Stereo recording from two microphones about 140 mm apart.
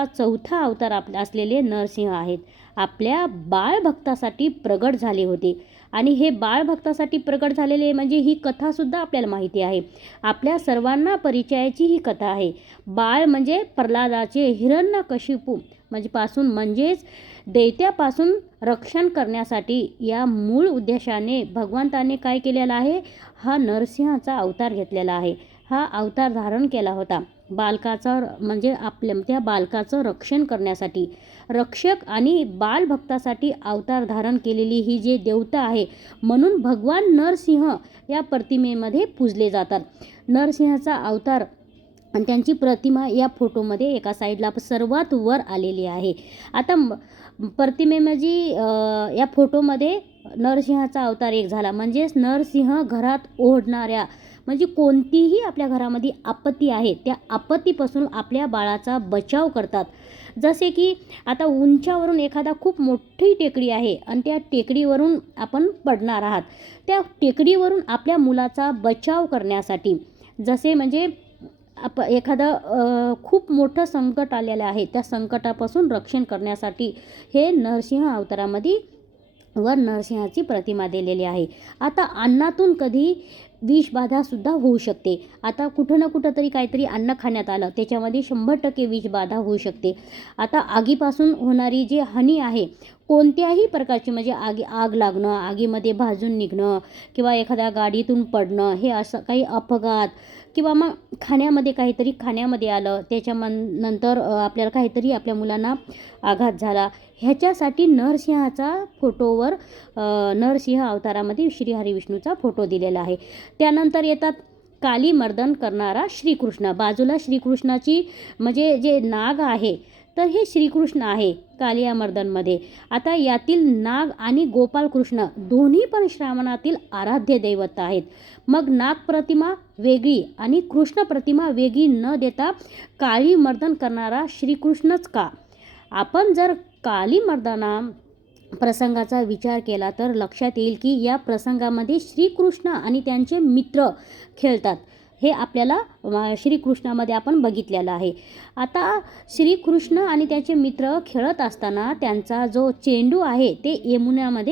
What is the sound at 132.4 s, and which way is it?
A woman's voice, 25° right (ahead or behind).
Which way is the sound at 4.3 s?
40° right (ahead or behind).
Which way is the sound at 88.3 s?
30° right (ahead or behind).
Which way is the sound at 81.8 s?
25° right (ahead or behind).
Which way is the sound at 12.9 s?
30° right (ahead or behind).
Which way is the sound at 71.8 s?
35° right (ahead or behind).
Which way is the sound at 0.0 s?
25° right (ahead or behind).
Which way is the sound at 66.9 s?
25° right (ahead or behind).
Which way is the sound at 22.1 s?
30° right (ahead or behind).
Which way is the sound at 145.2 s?
35° right (ahead or behind).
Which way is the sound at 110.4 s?
30° right (ahead or behind).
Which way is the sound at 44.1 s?
30° right (ahead or behind).